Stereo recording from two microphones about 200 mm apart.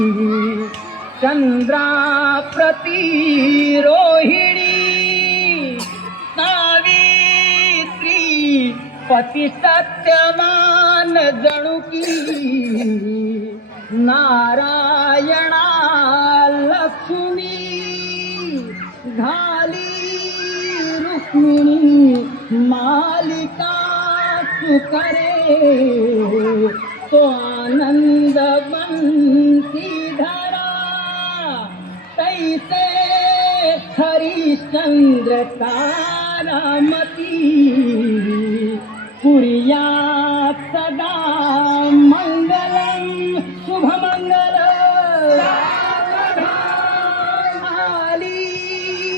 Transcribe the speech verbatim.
चंद्रा प्रति रोहिणी सावित्री पति सत्यवान जणू की नारायणा लक्ष्मी घाली रुक्मिणी मालिका सुकरे तो आनंद बंसी धरा तैसे हरिश्चंद्र तारामती पुरिया सदा मंगलम शुभ मंगल।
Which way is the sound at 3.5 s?
20° left (ahead or behind).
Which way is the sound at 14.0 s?
55° left (ahead or behind).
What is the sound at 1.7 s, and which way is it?
Music, 5° right (ahead or behind).